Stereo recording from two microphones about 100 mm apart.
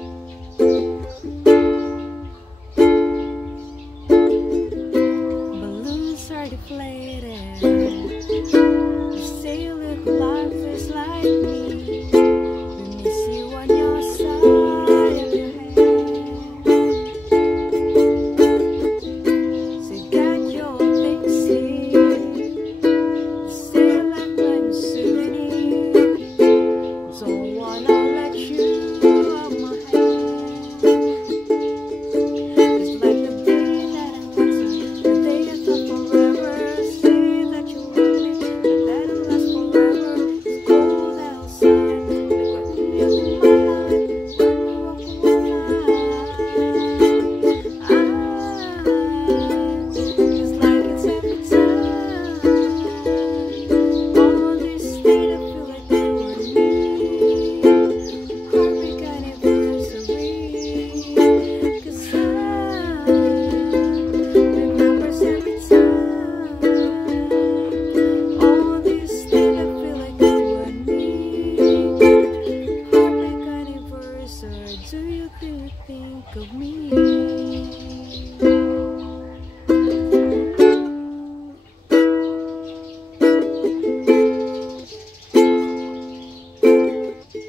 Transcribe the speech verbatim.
Balloons are deflated. You say you look like just like me. We miss you on your side of your head. So you got your things here. You say you like like a souvenir. Don't wanna let you out my head. Just like the day that I met you, the day I thought forever. Say that you love me, but that will last forever. It's cold outside, like what you do in my life. When we walk one night, ah, just like it's every time. All this state I feel like you were me. Heartbreak anniversary, 'cause I remembers every time. All these things I feel like you and me. Heartbreak anniversary, do you really think of me?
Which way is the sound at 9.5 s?
20° left (ahead or behind).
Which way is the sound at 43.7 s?
10° left (ahead or behind).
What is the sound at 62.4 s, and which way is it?
Music, 15° left (ahead or behind).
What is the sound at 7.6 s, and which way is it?
Music, 5° left (ahead or behind).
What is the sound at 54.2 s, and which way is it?
Music, 15° left (ahead or behind).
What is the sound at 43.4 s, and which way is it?
Music, 10° left (ahead or behind).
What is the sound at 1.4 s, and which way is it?
Music, 5° left (ahead or behind).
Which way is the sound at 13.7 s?
20° left (ahead or behind).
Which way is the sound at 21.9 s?
5° left (ahead or behind).